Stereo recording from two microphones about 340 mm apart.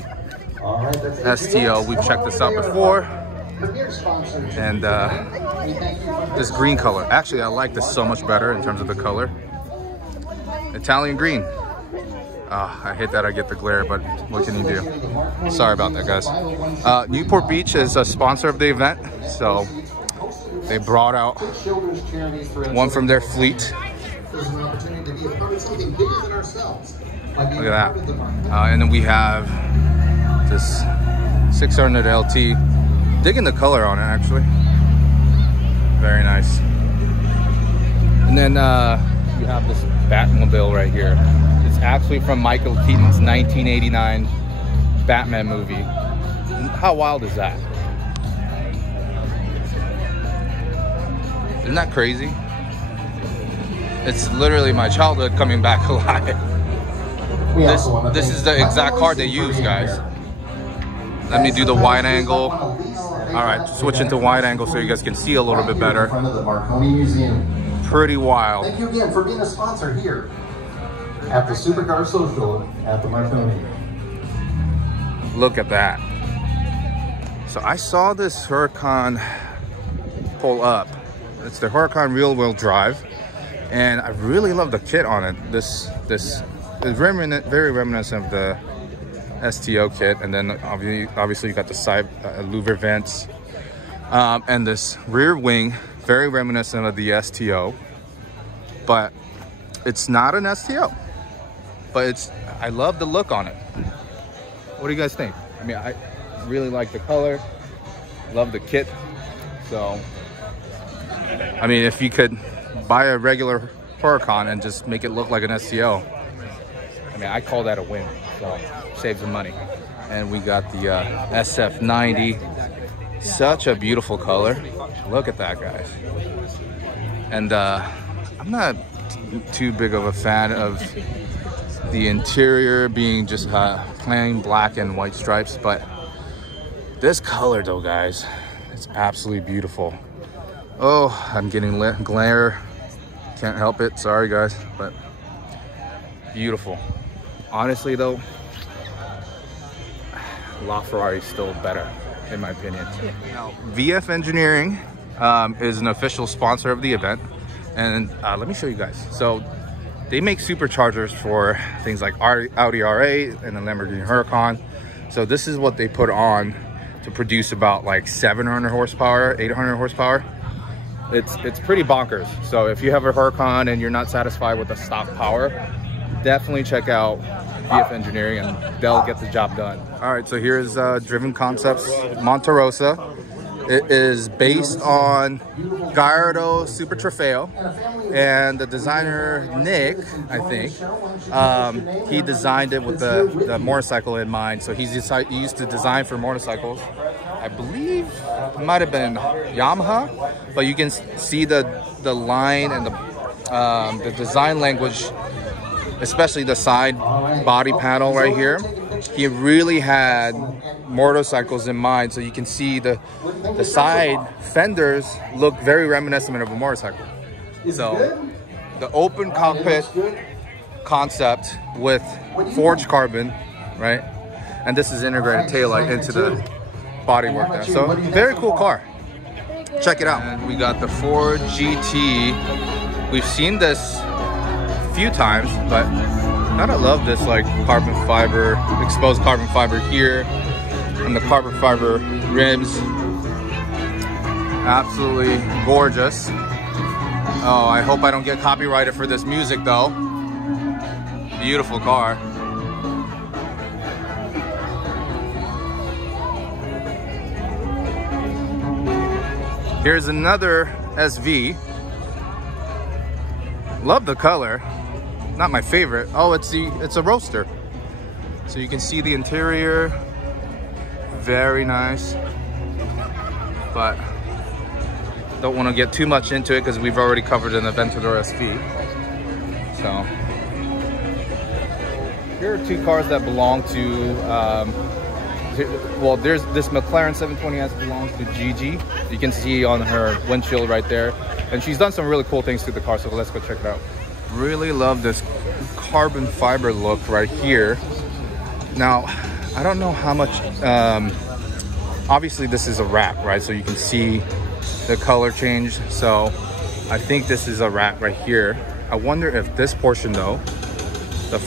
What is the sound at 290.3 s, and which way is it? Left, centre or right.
Speech, centre.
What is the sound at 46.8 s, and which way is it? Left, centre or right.
Speech, centre.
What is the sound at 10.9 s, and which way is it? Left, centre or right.
Speech, centre.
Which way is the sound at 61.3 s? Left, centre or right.
Centre.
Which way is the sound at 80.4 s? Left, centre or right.
Centre.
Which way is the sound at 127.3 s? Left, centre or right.
Centre.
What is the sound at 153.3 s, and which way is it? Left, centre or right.
Speech, centre.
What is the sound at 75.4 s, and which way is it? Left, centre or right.
Speech, centre.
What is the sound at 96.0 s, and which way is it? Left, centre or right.
Speech, centre.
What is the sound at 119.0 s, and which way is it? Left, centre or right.
A man's voice, centre.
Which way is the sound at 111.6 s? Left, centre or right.
Centre.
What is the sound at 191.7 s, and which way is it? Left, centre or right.
Speech, centre.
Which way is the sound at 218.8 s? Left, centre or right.
Centre.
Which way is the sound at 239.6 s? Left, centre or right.
Centre.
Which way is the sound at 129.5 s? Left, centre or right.
Centre.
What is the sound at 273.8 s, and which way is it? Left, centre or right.
Speech, centre.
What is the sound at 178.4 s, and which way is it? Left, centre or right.
Speech, centre.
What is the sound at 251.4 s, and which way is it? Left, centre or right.
Speech, centre.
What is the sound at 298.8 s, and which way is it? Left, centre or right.
Speech, centre.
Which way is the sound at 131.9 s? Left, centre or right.
Centre.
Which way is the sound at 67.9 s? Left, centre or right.
Centre.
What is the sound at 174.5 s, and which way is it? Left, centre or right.
Speech, centre.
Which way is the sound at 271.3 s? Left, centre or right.
Centre.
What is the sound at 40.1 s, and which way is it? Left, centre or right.
Speech, centre.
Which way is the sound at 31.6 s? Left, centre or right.
Centre.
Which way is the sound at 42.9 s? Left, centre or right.
Centre.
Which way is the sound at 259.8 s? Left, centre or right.
Centre.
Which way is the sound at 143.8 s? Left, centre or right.
Centre.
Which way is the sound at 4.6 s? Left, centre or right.
Centre.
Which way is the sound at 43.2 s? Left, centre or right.
Centre.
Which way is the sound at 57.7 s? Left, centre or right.
Centre.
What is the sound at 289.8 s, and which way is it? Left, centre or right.
Speech, right.